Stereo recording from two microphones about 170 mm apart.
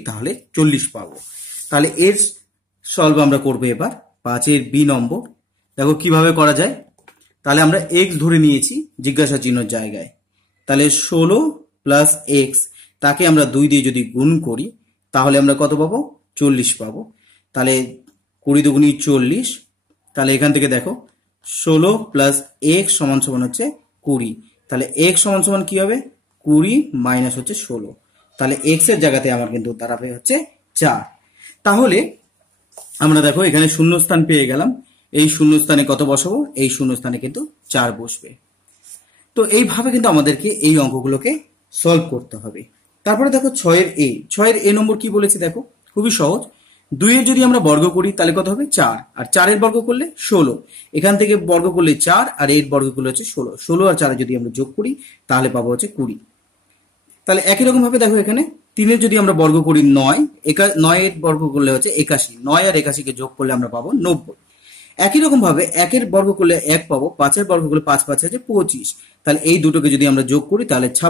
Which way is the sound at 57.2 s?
30° left (ahead or behind).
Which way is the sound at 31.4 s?
20° left (ahead or behind).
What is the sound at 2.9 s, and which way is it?
Speech, 30° left (ahead or behind).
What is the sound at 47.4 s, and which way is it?
Speech, 30° left (ahead or behind).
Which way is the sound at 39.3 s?
30° left (ahead or behind).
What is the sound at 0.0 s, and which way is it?
Speech, 20° left (ahead or behind).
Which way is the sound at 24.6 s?
30° left (ahead or behind).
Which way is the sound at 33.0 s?
20° left (ahead or behind).